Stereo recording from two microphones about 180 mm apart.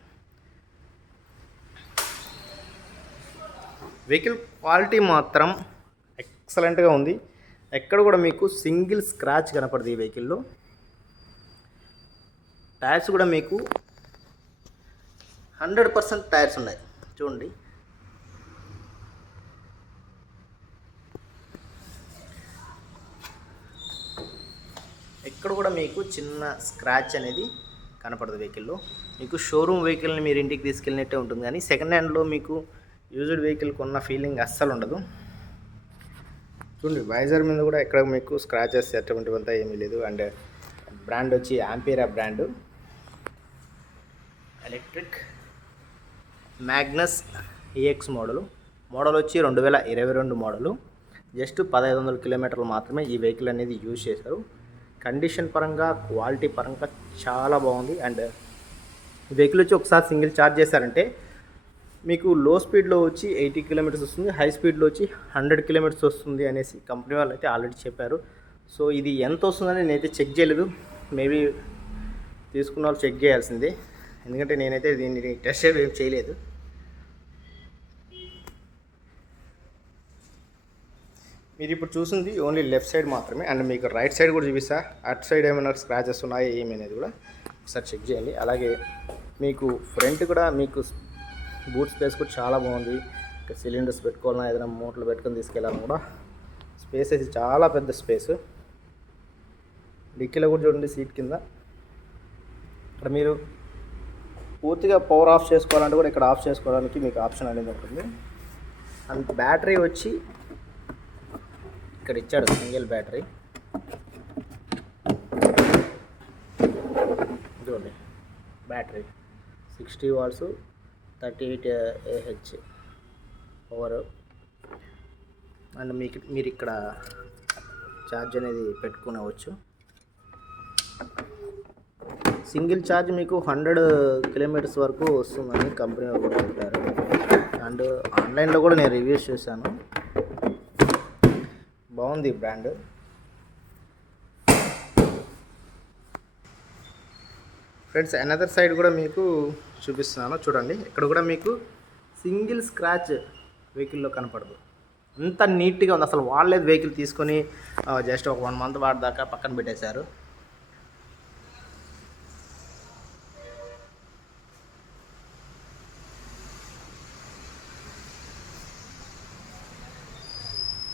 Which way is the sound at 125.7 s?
5° right (ahead or behind).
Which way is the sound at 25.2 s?
10° right (ahead or behind).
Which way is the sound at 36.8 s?
20° right (ahead or behind).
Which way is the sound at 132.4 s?
Centre (ahead or behind).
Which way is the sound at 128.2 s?
Centre (ahead or behind).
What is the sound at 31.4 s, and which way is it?
A man's voice, 15° right (ahead or behind).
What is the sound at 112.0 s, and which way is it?
Speech, centre (ahead or behind).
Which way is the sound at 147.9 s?
5° right (ahead or behind).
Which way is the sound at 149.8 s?
Centre (ahead or behind).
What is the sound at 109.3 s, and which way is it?
Speech, 5° left (ahead or behind).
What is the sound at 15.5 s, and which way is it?
A man's voice, 15° right (ahead or behind).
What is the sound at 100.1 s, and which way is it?
Speech, 5° left (ahead or behind).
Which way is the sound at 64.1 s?
5° right (ahead or behind).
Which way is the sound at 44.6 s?
20° right (ahead or behind).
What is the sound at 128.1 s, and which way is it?
Speech, centre (ahead or behind).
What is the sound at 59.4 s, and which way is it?
A man's voice, 10° right (ahead or behind).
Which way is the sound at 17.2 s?
5° right (ahead or behind).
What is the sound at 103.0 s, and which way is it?
Speech, centre (ahead or behind).